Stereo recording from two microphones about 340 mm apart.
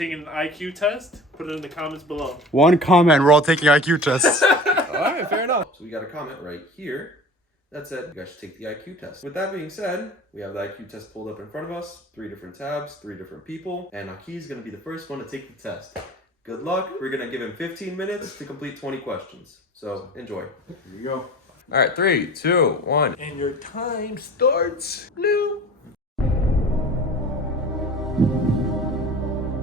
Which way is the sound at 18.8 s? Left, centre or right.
Centre.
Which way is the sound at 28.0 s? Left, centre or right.
Centre.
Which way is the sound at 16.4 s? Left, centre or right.
Centre.